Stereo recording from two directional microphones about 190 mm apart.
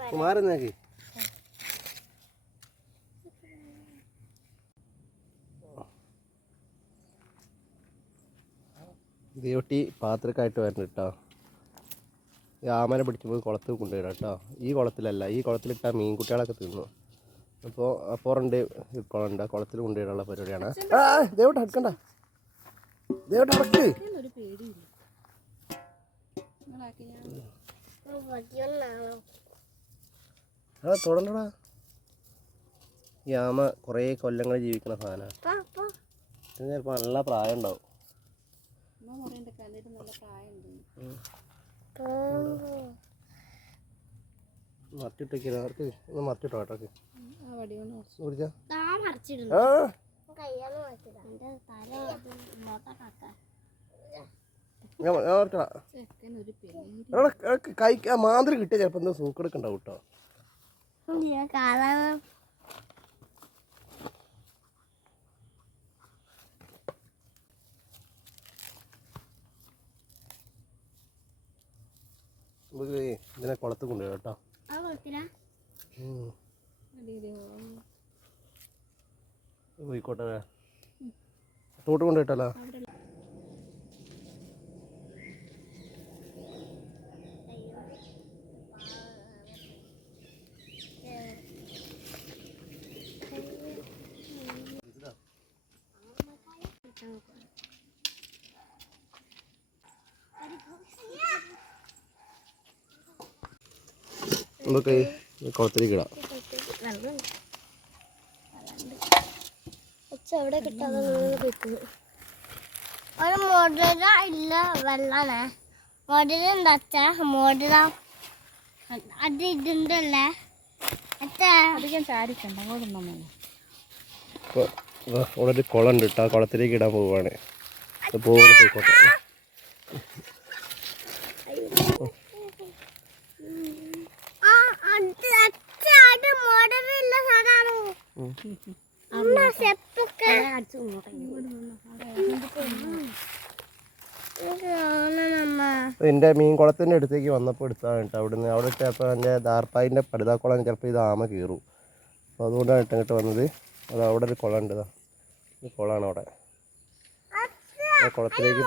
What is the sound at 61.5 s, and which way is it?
A child's voice, 70° right (ahead or behind).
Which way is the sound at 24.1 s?
75° right (ahead or behind).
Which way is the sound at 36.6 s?
Centre (ahead or behind).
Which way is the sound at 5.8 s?
10° right (ahead or behind).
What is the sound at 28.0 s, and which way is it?
Speech, 65° right (ahead or behind).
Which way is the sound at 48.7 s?
60° right (ahead or behind).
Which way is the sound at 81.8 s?
5° left (ahead or behind).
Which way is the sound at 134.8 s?
75° right (ahead or behind).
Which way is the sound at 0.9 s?
70° right (ahead or behind).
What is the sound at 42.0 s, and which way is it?
A child's voice, 45° right (ahead or behind).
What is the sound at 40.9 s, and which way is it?
Speech, centre (ahead or behind).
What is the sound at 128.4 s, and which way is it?
Speech, 50° right (ahead or behind).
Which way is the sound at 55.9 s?
65° right (ahead or behind).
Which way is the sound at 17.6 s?
5° right (ahead or behind).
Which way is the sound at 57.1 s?
5° left (ahead or behind).